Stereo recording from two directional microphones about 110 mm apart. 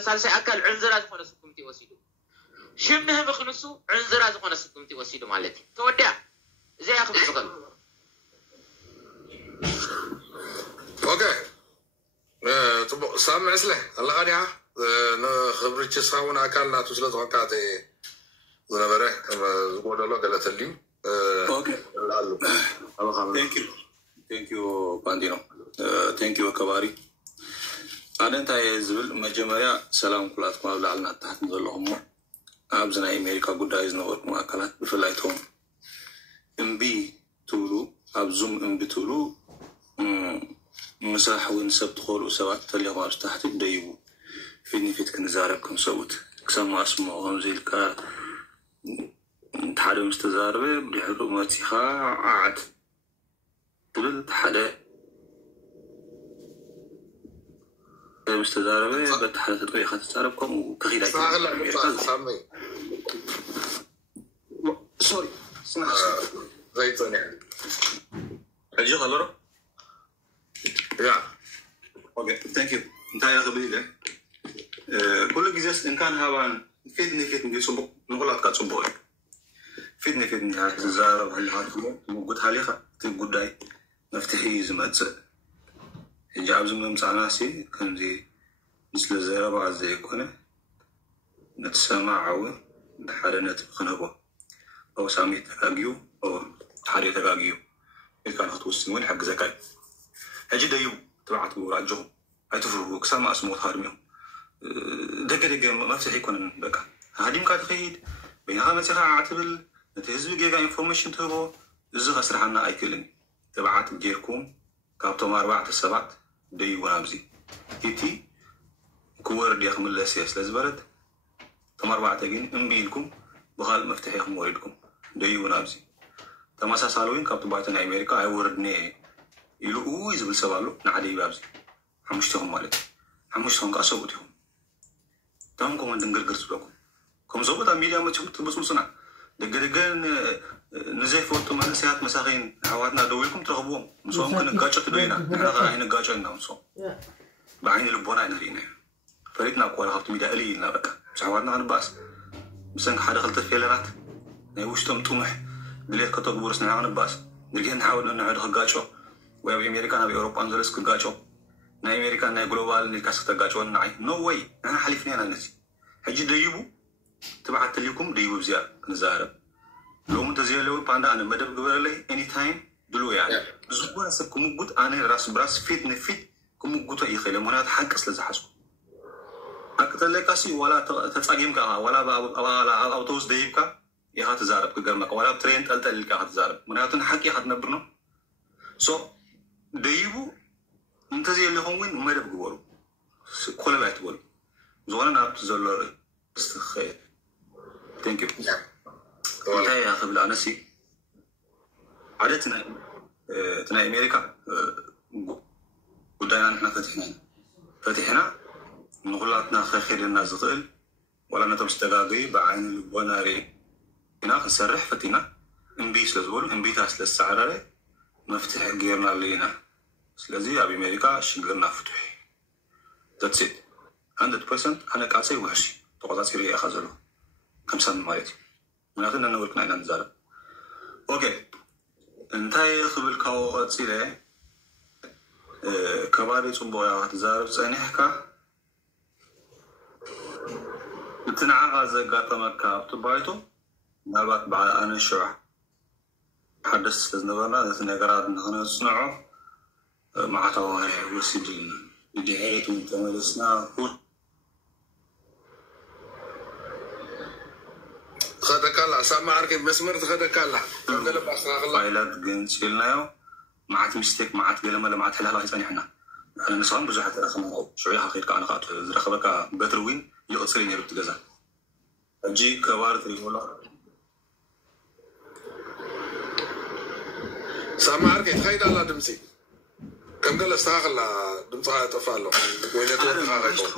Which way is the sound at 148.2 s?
25° right (ahead or behind).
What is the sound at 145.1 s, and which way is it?
Speech, 20° right (ahead or behind).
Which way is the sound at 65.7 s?
20° right (ahead or behind).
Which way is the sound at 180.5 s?
20° right (ahead or behind).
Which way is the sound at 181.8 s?
10° left (ahead or behind).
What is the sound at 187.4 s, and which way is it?
A man's voice, 20° right (ahead or behind).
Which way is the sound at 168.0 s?
20° right (ahead or behind).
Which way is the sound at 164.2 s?
20° right (ahead or behind).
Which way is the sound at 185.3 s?
20° right (ahead or behind).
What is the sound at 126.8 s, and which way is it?
Speech, 20° right (ahead or behind).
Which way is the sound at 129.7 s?
20° right (ahead or behind).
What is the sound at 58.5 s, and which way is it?
Speech, 20° right (ahead or behind).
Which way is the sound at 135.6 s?
25° right (ahead or behind).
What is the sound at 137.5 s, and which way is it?
Speech, 20° right (ahead or behind).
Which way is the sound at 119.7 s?
20° right (ahead or behind).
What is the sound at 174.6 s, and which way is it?
A man's voice, 20° right (ahead or behind).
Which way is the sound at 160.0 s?
20° right (ahead or behind).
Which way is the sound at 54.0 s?
25° right (ahead or behind).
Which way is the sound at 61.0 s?
20° right (ahead or behind).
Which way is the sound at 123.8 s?
20° right (ahead or behind).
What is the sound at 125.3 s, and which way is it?
Speech, 20° right (ahead or behind).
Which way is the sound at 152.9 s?
20° right (ahead or behind).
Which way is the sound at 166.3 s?
20° right (ahead or behind).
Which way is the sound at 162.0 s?
25° right (ahead or behind).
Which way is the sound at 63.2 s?
20° right (ahead or behind).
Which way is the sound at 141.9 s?
20° right (ahead or behind).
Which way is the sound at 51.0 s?
20° right (ahead or behind).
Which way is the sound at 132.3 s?
20° right (ahead or behind).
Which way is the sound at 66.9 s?
20° right (ahead or behind).